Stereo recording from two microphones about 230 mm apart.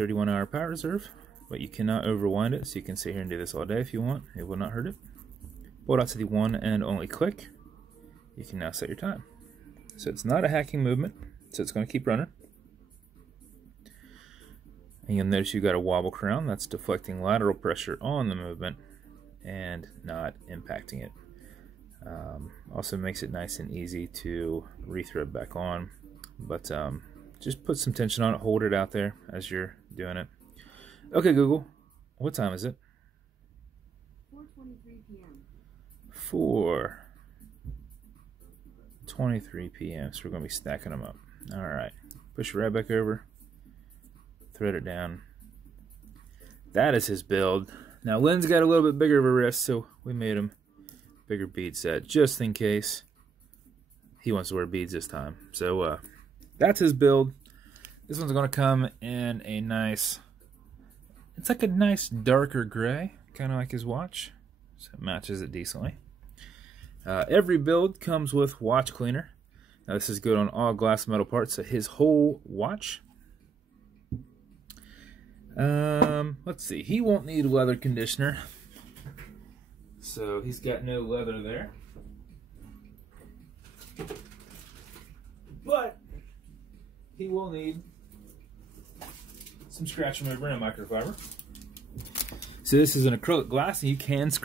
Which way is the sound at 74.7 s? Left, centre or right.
Centre.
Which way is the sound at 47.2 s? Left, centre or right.
Centre.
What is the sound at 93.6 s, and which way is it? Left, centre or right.
Speech, centre.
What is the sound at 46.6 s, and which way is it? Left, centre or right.
Speech, centre.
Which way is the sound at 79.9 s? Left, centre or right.
Centre.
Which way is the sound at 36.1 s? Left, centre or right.
Centre.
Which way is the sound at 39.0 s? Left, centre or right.
Centre.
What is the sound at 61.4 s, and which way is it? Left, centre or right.
Speech, centre.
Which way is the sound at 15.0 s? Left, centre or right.
Centre.